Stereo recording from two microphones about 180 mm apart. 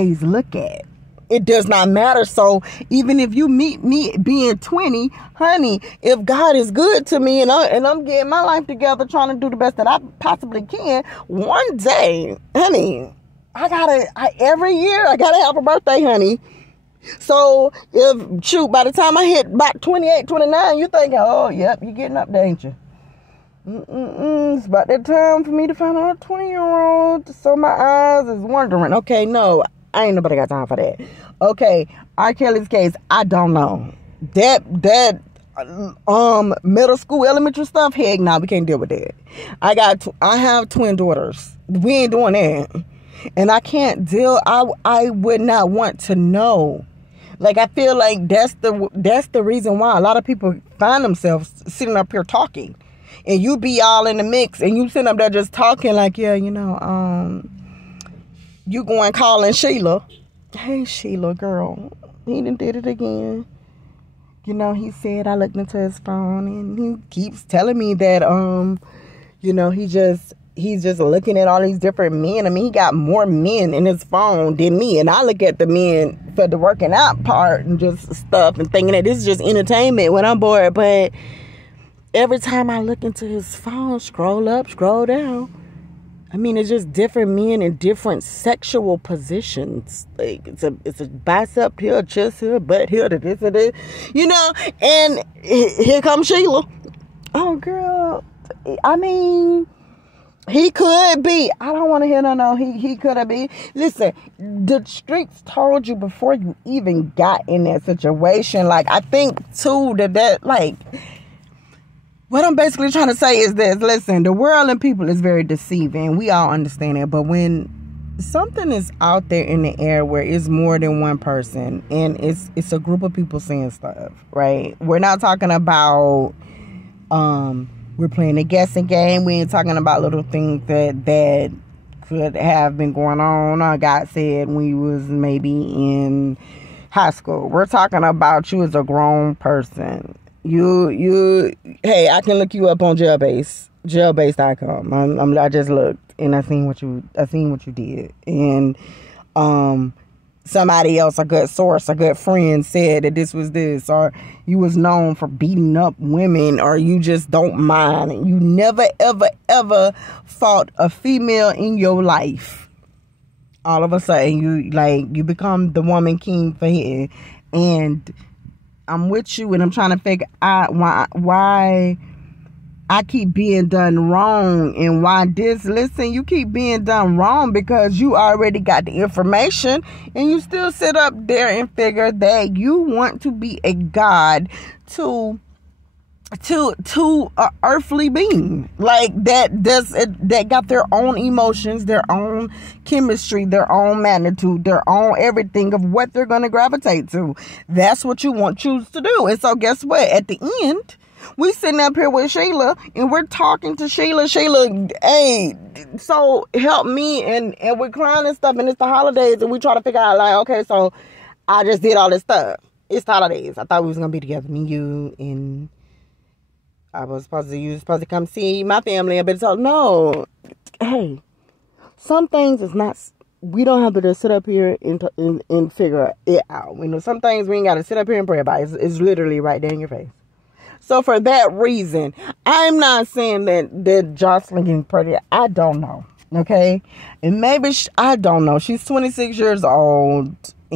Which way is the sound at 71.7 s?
10° right (ahead or behind).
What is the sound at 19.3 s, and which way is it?
A woman's voice, 10° left (ahead or behind).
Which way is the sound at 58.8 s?
25° right (ahead or behind).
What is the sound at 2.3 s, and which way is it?
Speech, 10° right (ahead or behind).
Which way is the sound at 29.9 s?
10° left (ahead or behind).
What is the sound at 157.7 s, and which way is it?
Speech, 10° right (ahead or behind).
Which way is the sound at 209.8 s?
5° right (ahead or behind).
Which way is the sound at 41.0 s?
20° right (ahead or behind).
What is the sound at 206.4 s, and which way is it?
Speech, 5° left (ahead or behind).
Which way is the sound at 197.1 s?
5° left (ahead or behind).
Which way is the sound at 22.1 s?
25° left (ahead or behind).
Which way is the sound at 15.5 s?
5° left (ahead or behind).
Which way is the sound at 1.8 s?
15° right (ahead or behind).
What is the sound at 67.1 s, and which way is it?
Speech, centre (ahead or behind).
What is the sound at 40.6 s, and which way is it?
Speech, 35° right (ahead or behind).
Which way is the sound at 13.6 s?
Centre (ahead or behind).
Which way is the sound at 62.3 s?
5° left (ahead or behind).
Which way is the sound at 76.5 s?
15° right (ahead or behind).